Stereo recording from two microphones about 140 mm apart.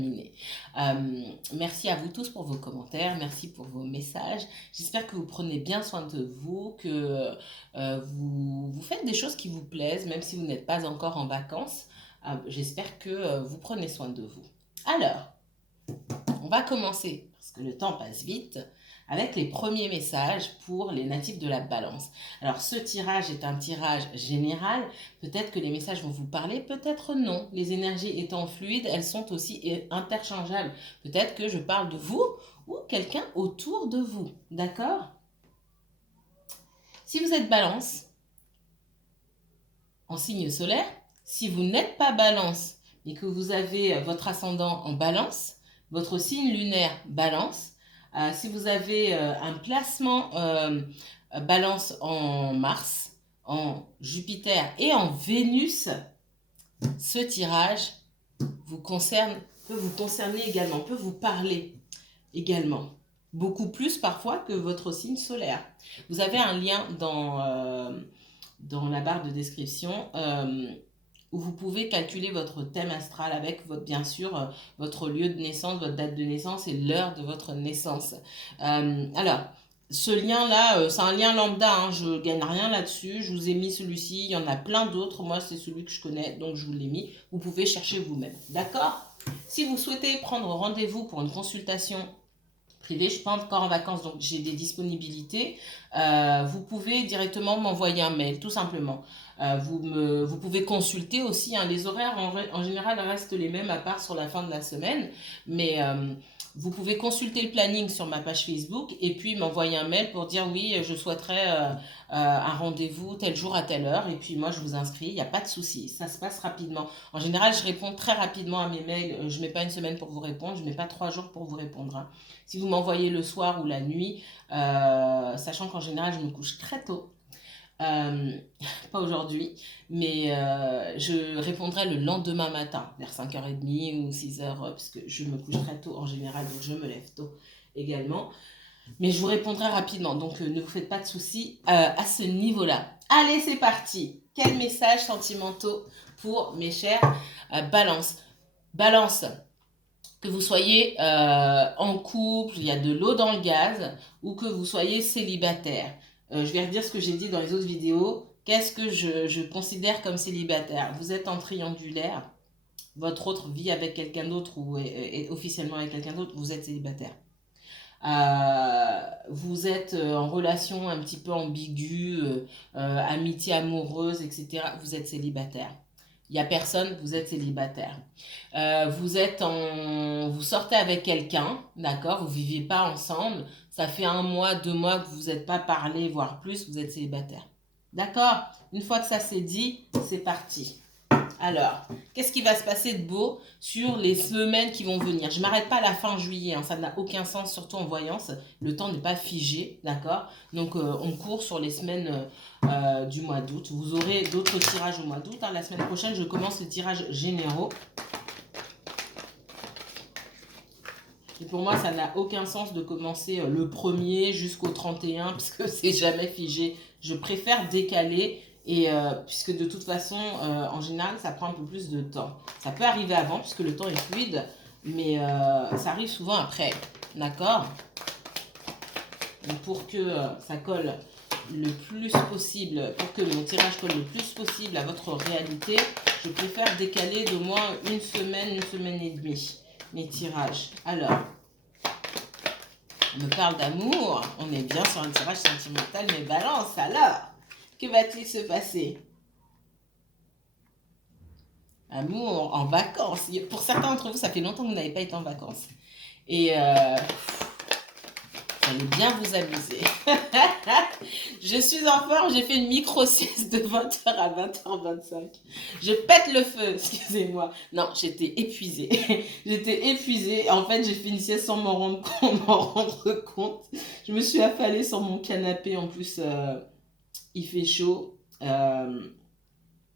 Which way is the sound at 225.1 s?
35° right (ahead or behind).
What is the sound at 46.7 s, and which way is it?
A woman's voice, 40° right (ahead or behind).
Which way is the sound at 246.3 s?
35° right (ahead or behind).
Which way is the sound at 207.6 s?
15° right (ahead or behind).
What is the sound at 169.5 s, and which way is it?
Speech, 30° right (ahead or behind).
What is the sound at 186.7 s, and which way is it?
A woman's voice, 40° right (ahead or behind).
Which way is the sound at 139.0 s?
35° right (ahead or behind).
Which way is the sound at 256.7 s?
10° right (ahead or behind).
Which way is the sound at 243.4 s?
40° right (ahead or behind).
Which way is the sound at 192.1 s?
50° right (ahead or behind).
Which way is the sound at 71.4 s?
40° right (ahead or behind).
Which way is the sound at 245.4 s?
10° right (ahead or behind).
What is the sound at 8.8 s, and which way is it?
Speech, 40° right (ahead or behind).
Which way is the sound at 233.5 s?
15° right (ahead or behind).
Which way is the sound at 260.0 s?
35° right (ahead or behind).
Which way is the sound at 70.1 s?
30° right (ahead or behind).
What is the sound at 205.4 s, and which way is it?
Speech, 35° right (ahead or behind).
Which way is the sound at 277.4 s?
30° right (ahead or behind).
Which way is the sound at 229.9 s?
30° right (ahead or behind).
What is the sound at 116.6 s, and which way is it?
Speech, 30° right (ahead or behind).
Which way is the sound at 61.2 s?
50° right (ahead or behind).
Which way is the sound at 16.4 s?
40° right (ahead or behind).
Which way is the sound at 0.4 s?
35° right (ahead or behind).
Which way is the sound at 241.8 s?
10° right (ahead or behind).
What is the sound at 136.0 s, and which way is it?
Speech, 45° right (ahead or behind).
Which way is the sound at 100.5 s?
40° right (ahead or behind).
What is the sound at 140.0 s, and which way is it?
A woman's voice, 30° right (ahead or behind).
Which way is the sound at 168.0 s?
25° right (ahead or behind).